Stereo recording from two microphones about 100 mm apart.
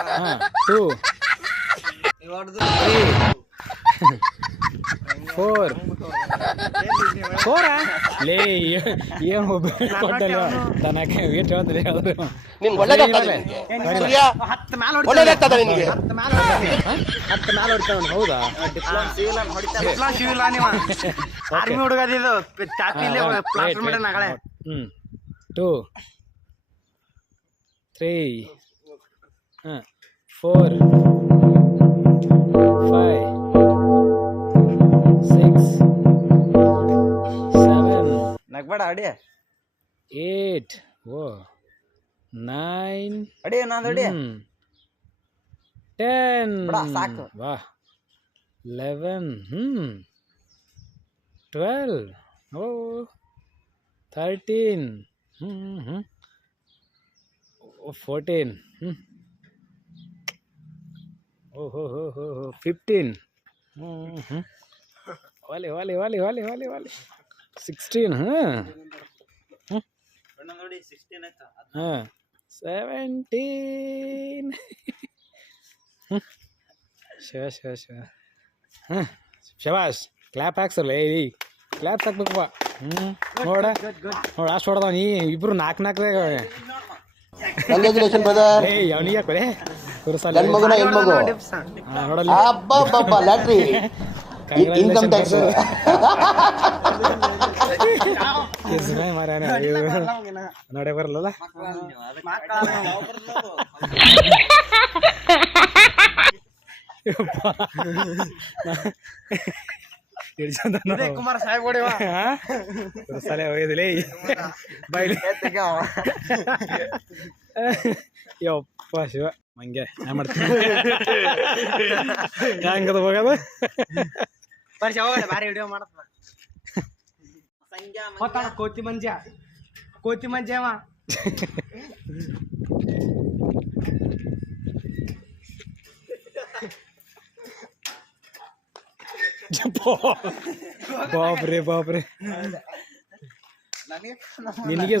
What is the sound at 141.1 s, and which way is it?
A man's voice, 40° right (ahead or behind).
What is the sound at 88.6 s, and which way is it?
Speech, 40° right (ahead or behind).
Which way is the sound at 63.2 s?
45° right (ahead or behind).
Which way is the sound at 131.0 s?
40° right (ahead or behind).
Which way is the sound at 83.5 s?
50° right (ahead or behind).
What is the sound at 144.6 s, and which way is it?
A man's voice, 40° right (ahead or behind).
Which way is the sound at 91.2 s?
5° right (ahead or behind).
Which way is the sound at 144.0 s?
25° right (ahead or behind).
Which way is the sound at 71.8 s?
50° right (ahead or behind).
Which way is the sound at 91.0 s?
25° right (ahead or behind).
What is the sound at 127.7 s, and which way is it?
Speech, 25° right (ahead or behind).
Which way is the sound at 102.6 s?
50° right (ahead or behind).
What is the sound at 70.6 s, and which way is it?
Speech, 20° right (ahead or behind).